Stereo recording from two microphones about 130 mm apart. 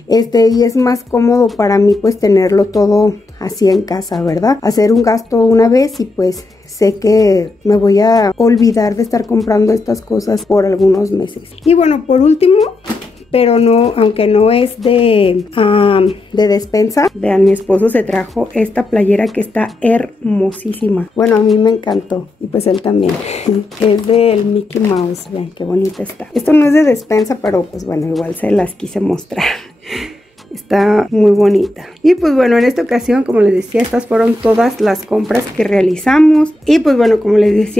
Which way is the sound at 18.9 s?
5° left (ahead or behind).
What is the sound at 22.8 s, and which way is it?
Speech, 55° left (ahead or behind).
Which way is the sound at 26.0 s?
Centre (ahead or behind).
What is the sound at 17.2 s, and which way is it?
Speech, 5° left (ahead or behind).